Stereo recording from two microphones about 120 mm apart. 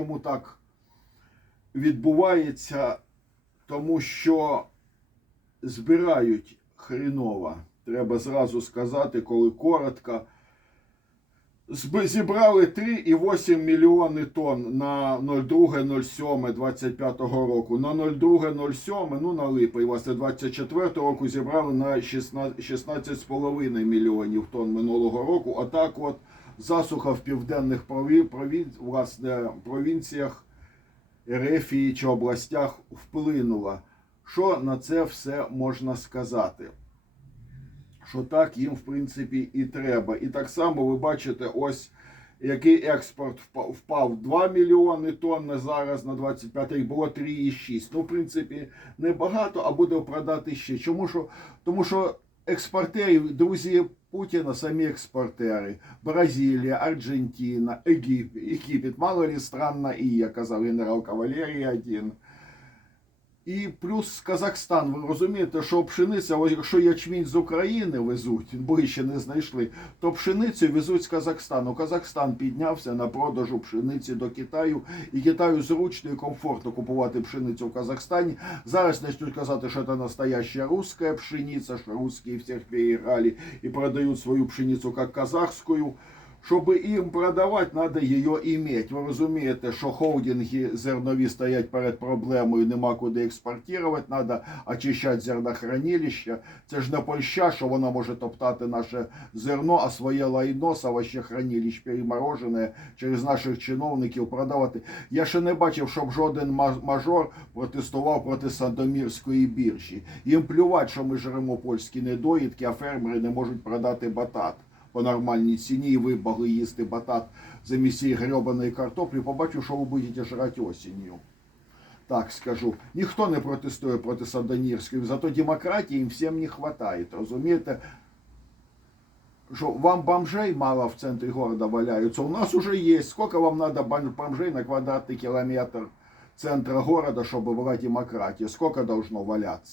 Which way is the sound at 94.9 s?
35° left (ahead or behind).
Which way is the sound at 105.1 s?
35° left (ahead or behind).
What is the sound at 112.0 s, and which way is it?
Speech, 30° left (ahead or behind).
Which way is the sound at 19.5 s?
10° right (ahead or behind).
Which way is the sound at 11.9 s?
5° right (ahead or behind).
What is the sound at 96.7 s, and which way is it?
Speech, 35° left (ahead or behind).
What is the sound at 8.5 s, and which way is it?
Speech, 5° right (ahead or behind).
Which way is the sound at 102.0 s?
35° left (ahead or behind).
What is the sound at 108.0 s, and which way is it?
Speech, 30° left (ahead or behind).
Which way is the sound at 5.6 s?
10° right (ahead or behind).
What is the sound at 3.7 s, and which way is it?
Speech, 5° right (ahead or behind).